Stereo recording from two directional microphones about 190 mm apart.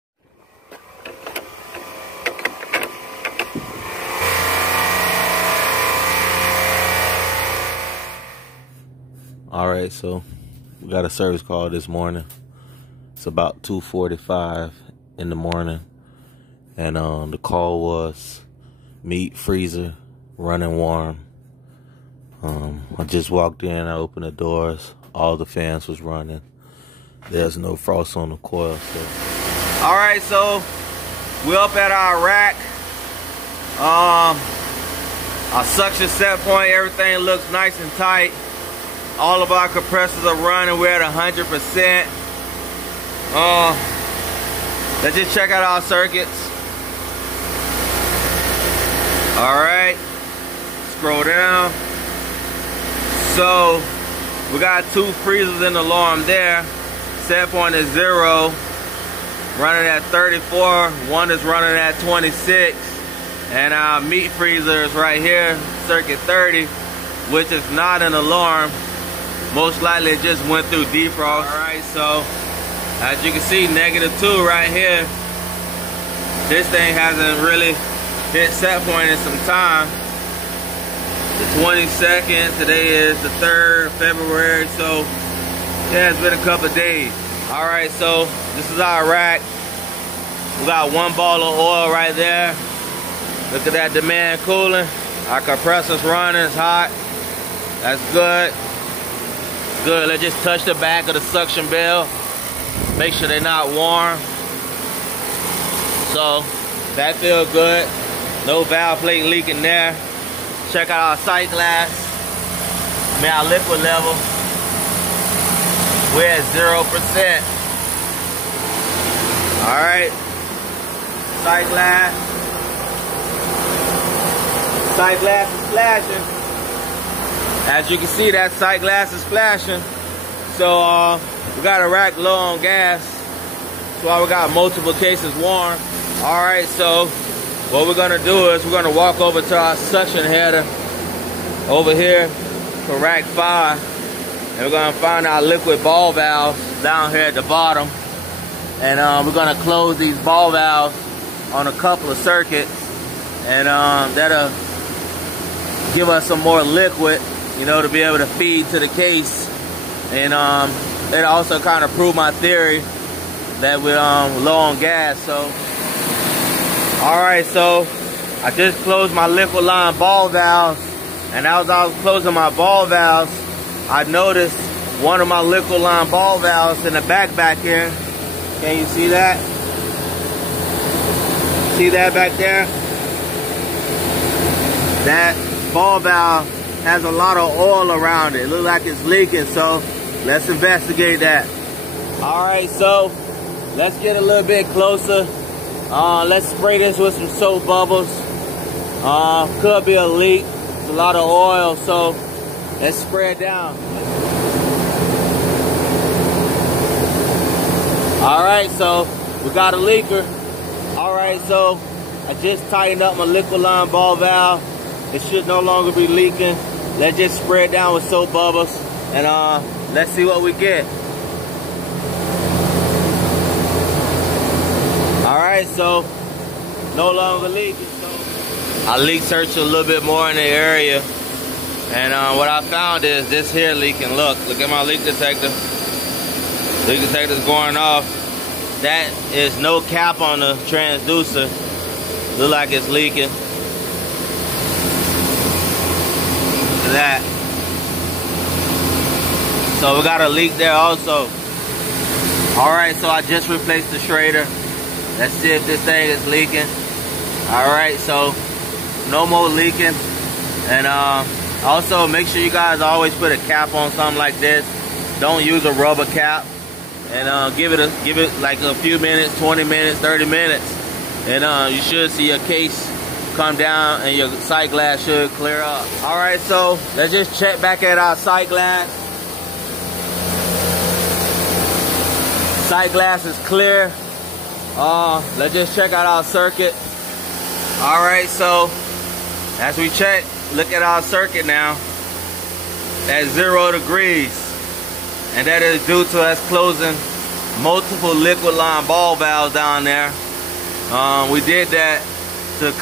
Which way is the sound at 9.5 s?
35° left (ahead or behind).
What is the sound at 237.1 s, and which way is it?
Speech, 10° left (ahead or behind).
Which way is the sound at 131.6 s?
20° left (ahead or behind).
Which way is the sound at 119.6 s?
10° left (ahead or behind).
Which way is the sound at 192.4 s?
35° left (ahead or behind).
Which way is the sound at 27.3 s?
50° left (ahead or behind).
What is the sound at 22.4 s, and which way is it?
Speech, 50° left (ahead or behind).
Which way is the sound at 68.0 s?
15° right (ahead or behind).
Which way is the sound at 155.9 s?
20° left (ahead or behind).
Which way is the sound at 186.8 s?
10° left (ahead or behind).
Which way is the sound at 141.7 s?
25° left (ahead or behind).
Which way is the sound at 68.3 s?
10° left (ahead or behind).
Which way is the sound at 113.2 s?
5° left (ahead or behind).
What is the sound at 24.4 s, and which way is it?
Speech, 45° left (ahead or behind).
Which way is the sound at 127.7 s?
25° left (ahead or behind).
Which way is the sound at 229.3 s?
15° left (ahead or behind).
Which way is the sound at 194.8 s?
30° left (ahead or behind).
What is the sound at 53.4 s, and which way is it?
Speech, 10° left (ahead or behind).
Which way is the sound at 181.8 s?
Centre (ahead or behind).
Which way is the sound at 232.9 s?
5° left (ahead or behind).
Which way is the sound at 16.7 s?
45° left (ahead or behind).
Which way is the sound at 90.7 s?
5° left (ahead or behind).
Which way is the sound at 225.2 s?
50° left (ahead or behind).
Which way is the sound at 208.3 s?
30° left (ahead or behind).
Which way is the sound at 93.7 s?
10° left (ahead or behind).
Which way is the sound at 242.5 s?
5° left (ahead or behind).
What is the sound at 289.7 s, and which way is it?
Speech, 5° left (ahead or behind).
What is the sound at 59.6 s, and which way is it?
Speech, 10° left (ahead or behind).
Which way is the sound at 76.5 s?
Centre (ahead or behind).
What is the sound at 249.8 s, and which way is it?
Speech, 5° right (ahead or behind).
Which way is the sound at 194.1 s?
55° left (ahead or behind).